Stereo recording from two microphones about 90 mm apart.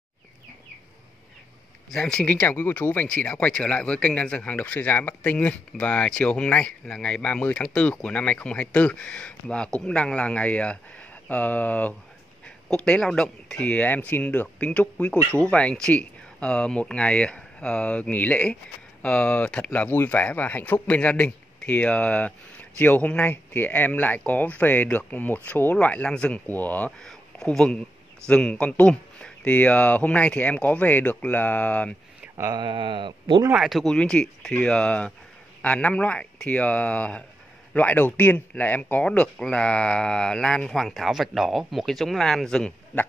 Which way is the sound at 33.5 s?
Centre (ahead or behind).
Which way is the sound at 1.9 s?
5° left (ahead or behind).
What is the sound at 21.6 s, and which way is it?
Speech, 15° left (ahead or behind).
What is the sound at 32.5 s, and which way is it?
Speech, 65° right (ahead or behind).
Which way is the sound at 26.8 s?
5° left (ahead or behind).